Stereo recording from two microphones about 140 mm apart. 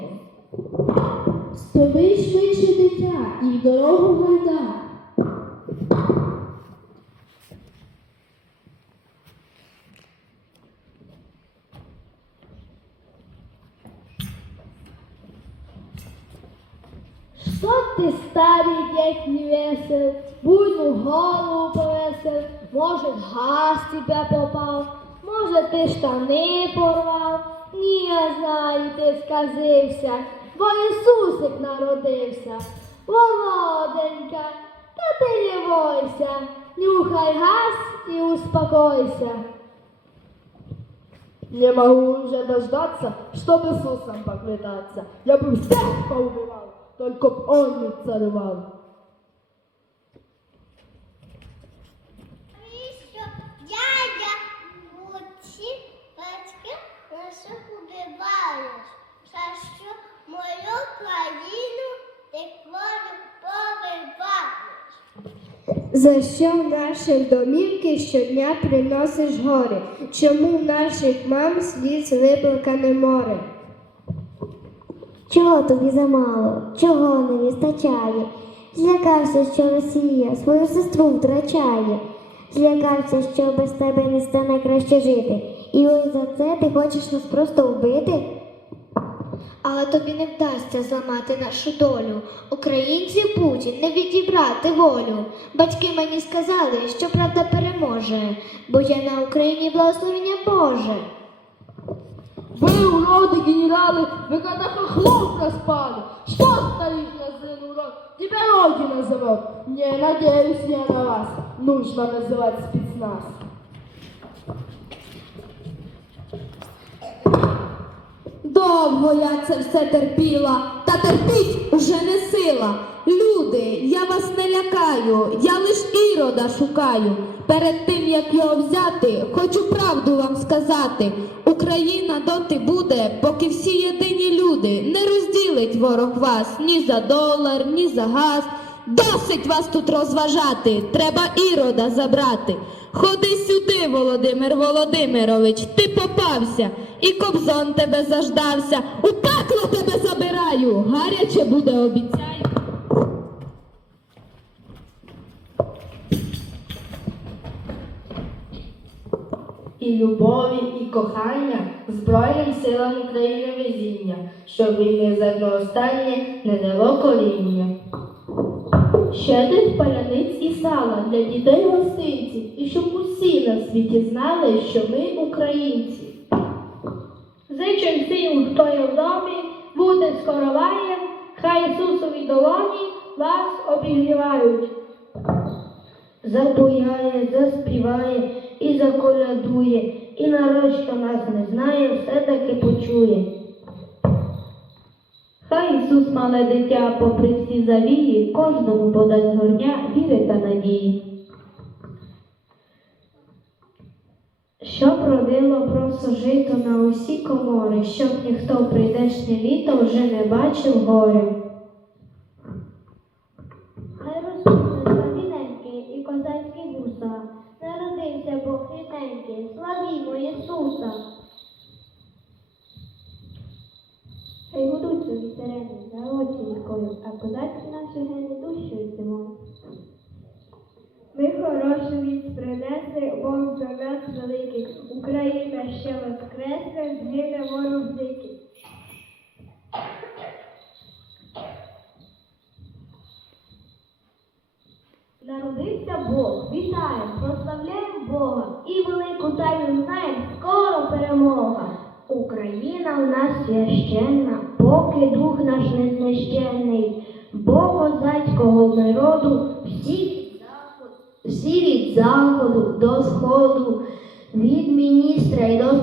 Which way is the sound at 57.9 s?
40° right (ahead or behind).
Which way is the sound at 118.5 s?
25° left (ahead or behind).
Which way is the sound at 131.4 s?
25° left (ahead or behind).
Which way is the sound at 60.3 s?
40° right (ahead or behind).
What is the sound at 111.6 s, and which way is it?
Speech, 25° left (ahead or behind).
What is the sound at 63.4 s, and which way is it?
A woman's voice, 40° right (ahead or behind).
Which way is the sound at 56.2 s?
35° right (ahead or behind).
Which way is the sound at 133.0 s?
20° left (ahead or behind).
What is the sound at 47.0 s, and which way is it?
A man's voice, 20° left (ahead or behind).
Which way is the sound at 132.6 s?
25° left (ahead or behind).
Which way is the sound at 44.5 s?
20° left (ahead or behind).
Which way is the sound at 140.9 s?
15° left (ahead or behind).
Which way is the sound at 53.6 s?
35° right (ahead or behind).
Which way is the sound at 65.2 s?
45° left (ahead or behind).